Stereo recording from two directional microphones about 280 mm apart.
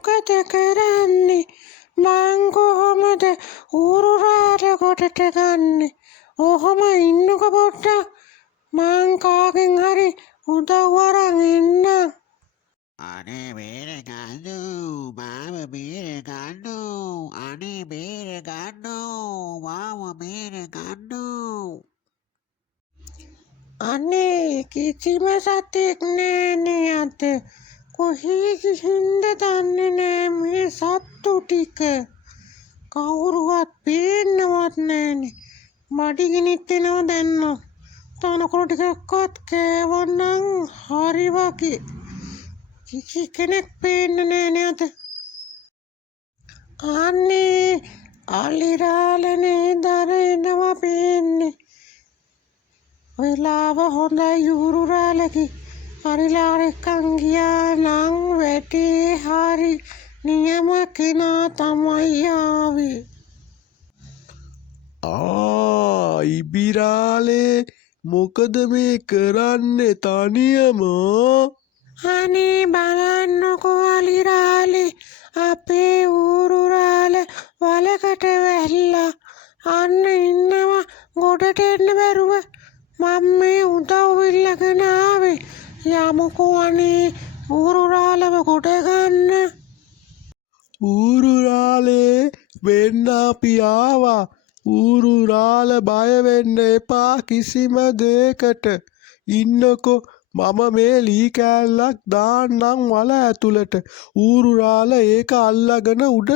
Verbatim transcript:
Katekeranni, mango homade, ururada goteteganni. Ohoma innuka botta, man kagen hari udawwaran enna. Ane bere gandu, mama bere gandu, ane bere gandu, mama bere gandu. Ane කිසිම සතෙක් නෑනේ අද. කොහේ ගිහින්ද දන්නේ නෑ මේ සත්තු ටික. කවුරුවත් පේන්නවත් නෑනේ. මඩිගෙනත් එනවා දැන්න. තනකොළ ටිකක්වත් කෑවනම් හරි වගේ. කිසි කෙනෙක් පේන්නේ නෑනේ අද. අනේ අලිරාලනේ දරෙනවා පේන්නේ. වෙලාව හොඳයි යුරුරාලකි. අරිලාරෙක්කන් ගියා නම් වැටේ හරි නියම කෙනා තමයි ආවේ. ආ ඉබිරාලේ මොකද මේ කරන්නේ තනියම? අනේ බලන්නකෝ අලිරාලේ අපේ ඌරුරාල වලකට වැහිලා අන්න ඉන්නවා ගොඩට එන්න බැරුව. මම මේ උදව් ඉල්ලගෙන ආවේ. යමුකෝ අනේ ඌරුරාලව කොට ගන්න. ඌරුරාලේ වෙන්න අපි ආවා. ඌරුරාල බය වෙන්න එපා කිසිම දෙයකට. ඉන්නකෝ මම මේ ලී කෑල්ලක් දාන්නම් වල ඇතුළට. ඌරුරාල ඒක අල්ලගෙන උඩ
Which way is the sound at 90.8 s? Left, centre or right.
Left.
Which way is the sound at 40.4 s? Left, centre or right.
Centre.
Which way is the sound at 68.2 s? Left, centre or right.
Left.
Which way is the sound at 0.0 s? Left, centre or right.
Left.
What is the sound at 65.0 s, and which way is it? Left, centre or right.
Speech, left.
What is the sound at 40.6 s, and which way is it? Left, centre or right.
Speech, left.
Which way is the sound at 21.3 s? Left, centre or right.
Left.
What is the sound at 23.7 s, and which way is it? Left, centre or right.
Speech, left.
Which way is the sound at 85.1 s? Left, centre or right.
Left.